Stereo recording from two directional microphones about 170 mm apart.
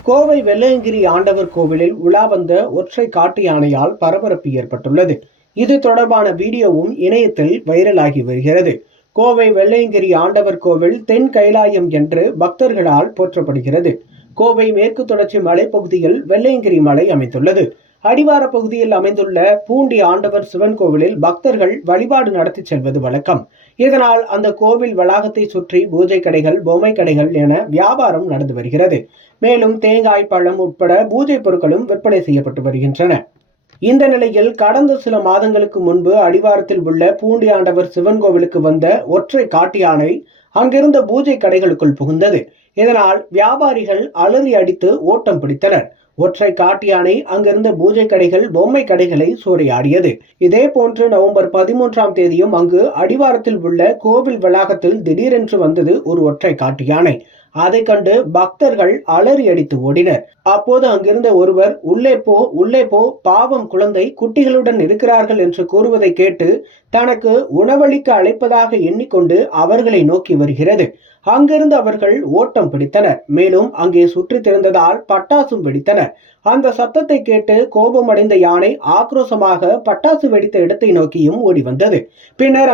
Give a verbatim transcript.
கோவை வெள்ளையங்கிரி ஆண்டவர் கோவிலில் உலா வந்த ஒற்றை காட்டு யானையால் பரபரப்பு ஏற்பட்டுள்ளது. இது தொடர்பான வீடியோவும் இணையத்தில் வைரலாகி வருகிறது. கோவை வெள்ளையங்கிரி ஆண்டவர் கோவில் தென் கைலாயம் என்று பக்தர்களால் போற்றப்படுகிறது. கோவை மேற்கு தொடர்ச்சி மலைப்பகுதியில் வெள்ளையங்கிரி மலை அமைந்துள்ளது. அடிவார பகுதியில் அமைந்துள்ள பூண்டி ஆண்டவர் சிவன் கோவிலில் பக்தர்கள் வழிபாடு நடத்தி செல்வது வழக்கம். இதனால் அந்த கோவில் வளாகத்தை சுற்றி பூஜை கடைகள், பொம்மை கடைகள் என வியாபாரம் நடந்து வருகிறது. மேலும் தேங்காய், பழம் உட்பட பூஜை பொருட்களும் விற்பனை செய்யப்பட்டு வருகின்றன. இந்த நிலையில் கடந்த சில மாதங்களுக்கு முன்பு அடிவாரத்தில் உள்ள பூண்டி ஆண்டவர் சிவன் கோவிலுக்கு வந்த ஒற்றை காட்டு யானை அங்கிருந்த பூஜை கடைகளுக்குள் புகுந்தது. இதனால் வியாபாரிகள் அலறி அடித்து ஓட்டம் பிடித்தனர். ஒற்றை காட்டு யானை அங்கிருந்த பூஜை கடைகள், பொம்மை கடைகளை சூறையாடியது. இதே போன்று நவம்பர் பதிமூன்றாம் தேதியும் அங்கு அடிவாரத்தில் உள்ள கோவில் வளாகத்தில் திடீரென்று வந்தது ஒரு ஒற்றை காட்டு யானை. அதை கண்டு பக்தர்கள் அலறி அடித்து ஓடினர். அப்போது அங்கிருந்த ஒருவர், உள்ளே போ உள்ளே போ, பாவம் குழந்தை குட்டிகளுடன் இருக்கிறார்கள் என்று கூறுவதை கேட்டு தனக்கு உணவளிக்க அழைப்பதாக எண்ணிக்கொண்டு அவர்களை நோக்கி வருகிறது. அங்கிருந்து அவர்கள் ஓட்டம் பிடித்தனர். மேலும் அங்கே சுற்றி திறந்ததால் பட்டாசும் வெடித்தனர். அந்த சத்தத்தை கேட்டு கோபமடைந்த யானை ஆக்ரோஷமாக பட்டாசு வெடித்த இடத்தை நோக்கியும் ஓடி வந்தது. பின்னர்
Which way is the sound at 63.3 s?
40° right (ahead or behind).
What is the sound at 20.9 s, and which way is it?
Speech, 50° right (ahead or behind).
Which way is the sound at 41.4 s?
45° right (ahead or behind).